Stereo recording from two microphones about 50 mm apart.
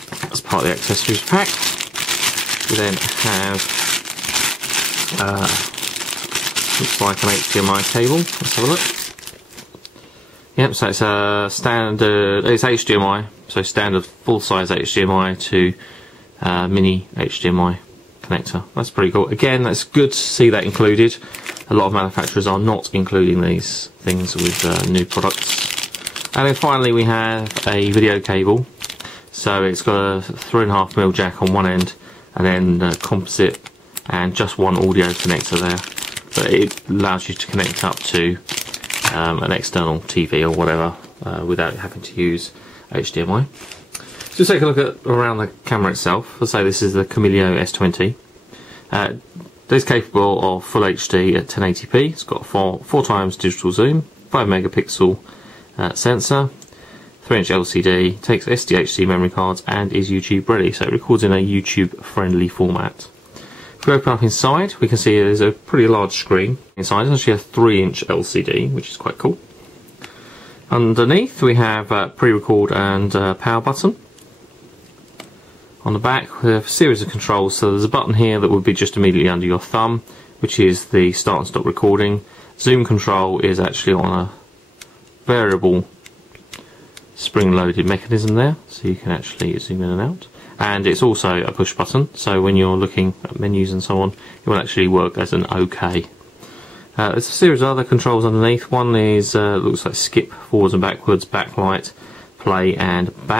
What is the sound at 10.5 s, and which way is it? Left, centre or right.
Speech, left.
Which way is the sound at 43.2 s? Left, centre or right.
Centre.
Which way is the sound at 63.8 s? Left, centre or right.
Centre.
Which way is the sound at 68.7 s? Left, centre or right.
Centre.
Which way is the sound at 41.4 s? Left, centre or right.
Centre.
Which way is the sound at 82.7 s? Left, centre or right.
Left.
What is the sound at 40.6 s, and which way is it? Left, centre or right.
Speech, centre.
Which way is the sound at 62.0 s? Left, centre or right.
Left.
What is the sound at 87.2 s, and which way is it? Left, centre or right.
Speech, centre.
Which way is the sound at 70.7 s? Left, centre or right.
Left.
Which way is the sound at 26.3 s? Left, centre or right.
Centre.